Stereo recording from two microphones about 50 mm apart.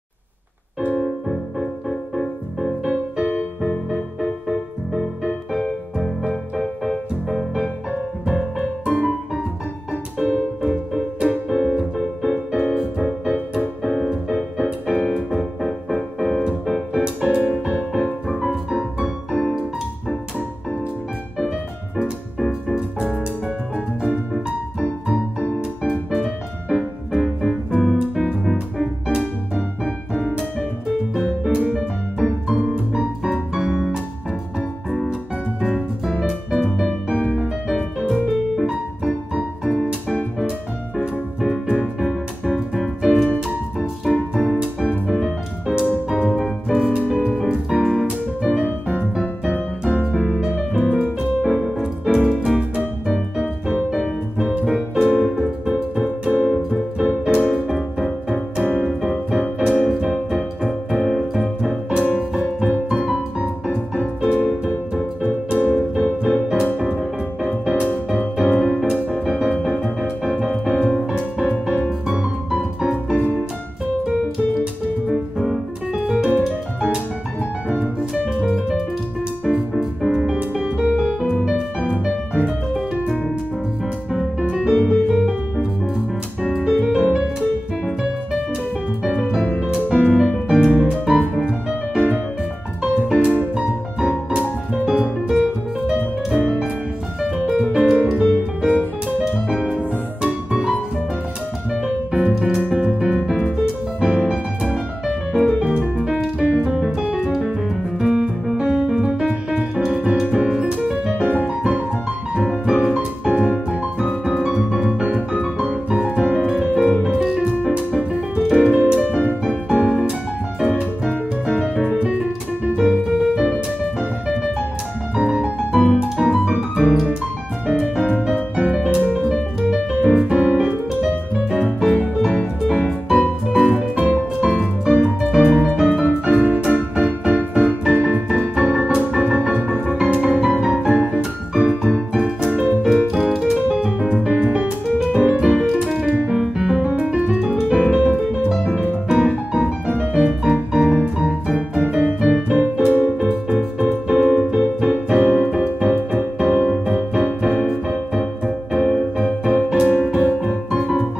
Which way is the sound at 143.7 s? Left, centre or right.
Centre.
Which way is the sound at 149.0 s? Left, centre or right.
Centre.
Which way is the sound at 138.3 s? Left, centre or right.
Right.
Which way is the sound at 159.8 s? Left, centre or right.
Left.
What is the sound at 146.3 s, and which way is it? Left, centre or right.
Music, centre.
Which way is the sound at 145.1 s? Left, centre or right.
Right.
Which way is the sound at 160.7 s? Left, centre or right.
Centre.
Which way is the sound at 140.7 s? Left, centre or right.
Right.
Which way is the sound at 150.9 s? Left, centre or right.
Right.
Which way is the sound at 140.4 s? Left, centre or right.
Centre.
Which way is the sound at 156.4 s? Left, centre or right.
Centre.